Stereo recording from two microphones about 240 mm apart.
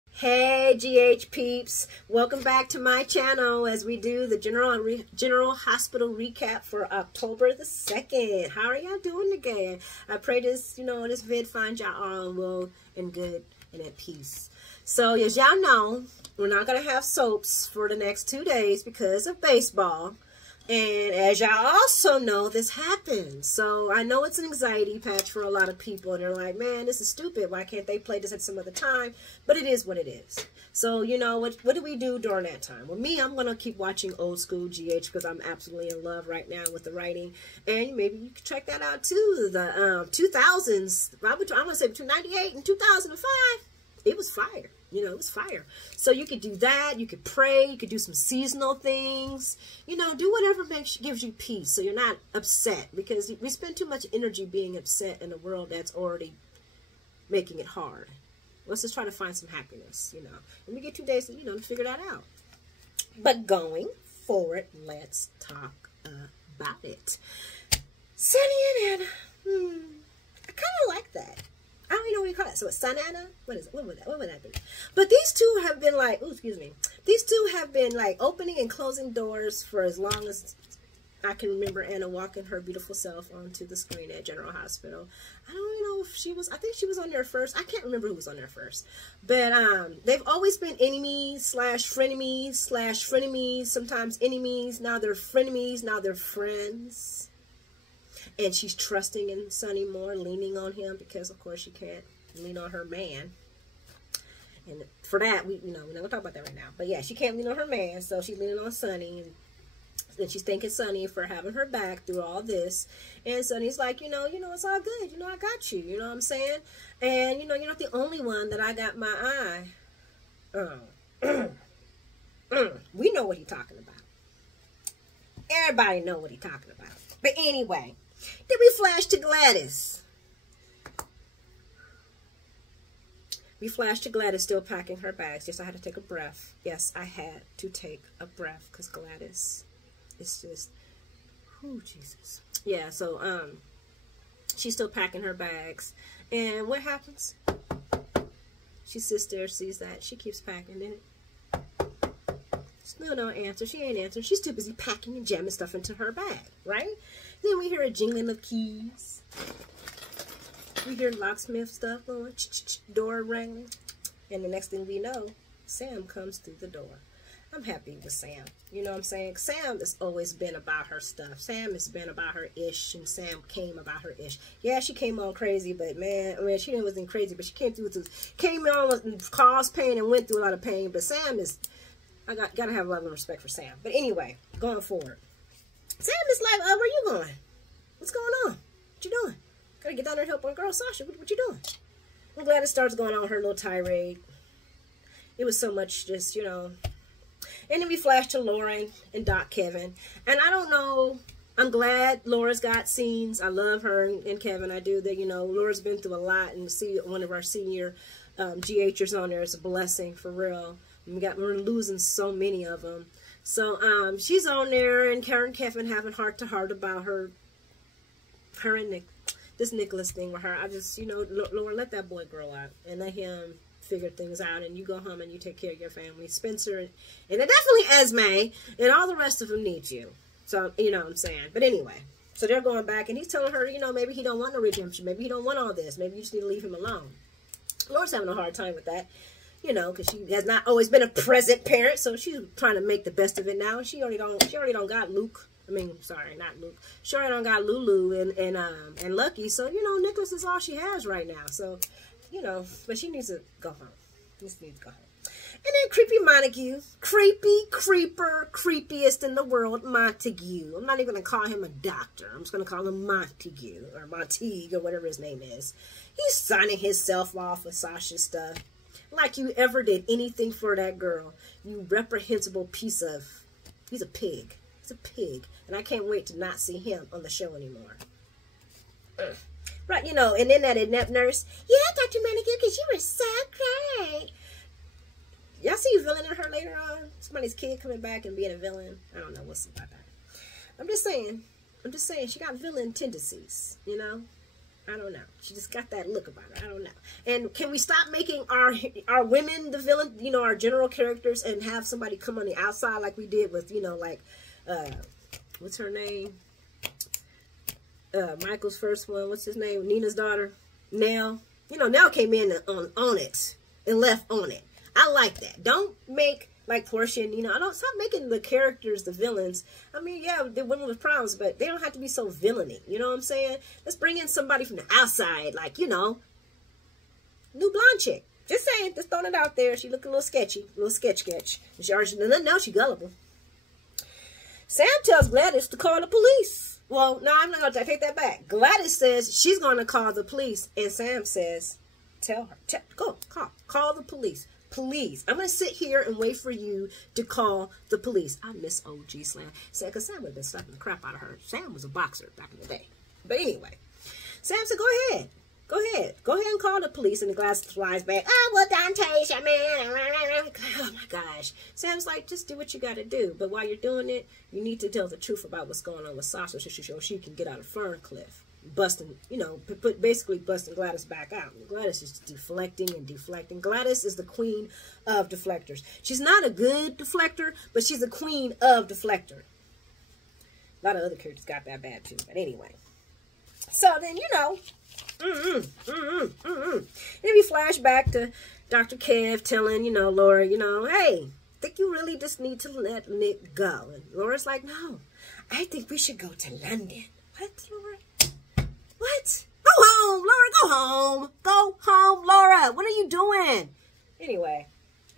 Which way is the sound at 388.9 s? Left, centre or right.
Centre.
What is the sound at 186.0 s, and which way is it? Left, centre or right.
Speech, centre.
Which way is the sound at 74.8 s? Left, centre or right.
Centre.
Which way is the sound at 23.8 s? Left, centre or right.
Centre.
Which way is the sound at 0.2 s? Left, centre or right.
Centre.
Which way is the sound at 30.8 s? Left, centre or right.
Centre.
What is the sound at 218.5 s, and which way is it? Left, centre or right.
Speech, centre.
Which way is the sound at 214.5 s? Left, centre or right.
Centre.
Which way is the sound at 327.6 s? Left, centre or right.
Centre.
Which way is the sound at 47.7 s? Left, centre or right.
Centre.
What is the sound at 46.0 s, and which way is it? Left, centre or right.
Speech, centre.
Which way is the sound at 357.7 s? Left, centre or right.
Centre.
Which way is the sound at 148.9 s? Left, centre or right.
Centre.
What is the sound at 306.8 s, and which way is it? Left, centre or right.
Scissors, left.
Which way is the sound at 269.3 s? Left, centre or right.
Centre.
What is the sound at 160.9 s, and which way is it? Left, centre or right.
Speech, centre.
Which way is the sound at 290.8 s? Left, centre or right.
Centre.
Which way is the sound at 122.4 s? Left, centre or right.
Centre.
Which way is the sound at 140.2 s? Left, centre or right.
Centre.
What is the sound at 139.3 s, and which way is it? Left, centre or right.
Speech, right.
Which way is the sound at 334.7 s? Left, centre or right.
Centre.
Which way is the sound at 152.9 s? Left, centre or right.
Centre.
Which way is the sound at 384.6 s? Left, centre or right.
Left.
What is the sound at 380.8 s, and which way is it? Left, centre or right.
A child's voice, centre.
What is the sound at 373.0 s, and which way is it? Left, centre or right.
A child's voice, centre.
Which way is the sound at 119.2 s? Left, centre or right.
Centre.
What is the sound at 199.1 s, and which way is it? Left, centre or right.
Speech, centre.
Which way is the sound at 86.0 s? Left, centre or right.
Centre.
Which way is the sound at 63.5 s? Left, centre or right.
Centre.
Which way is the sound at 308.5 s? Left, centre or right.
Centre.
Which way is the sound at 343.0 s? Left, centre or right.
Centre.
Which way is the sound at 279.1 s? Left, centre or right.
Centre.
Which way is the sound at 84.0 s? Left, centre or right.
Centre.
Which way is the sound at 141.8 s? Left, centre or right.
Centre.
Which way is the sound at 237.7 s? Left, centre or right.
Centre.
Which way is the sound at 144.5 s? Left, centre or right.
Centre.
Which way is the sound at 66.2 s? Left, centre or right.
Centre.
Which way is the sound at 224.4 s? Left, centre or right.
Centre.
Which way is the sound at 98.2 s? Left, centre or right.
Centre.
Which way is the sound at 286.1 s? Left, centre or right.
Centre.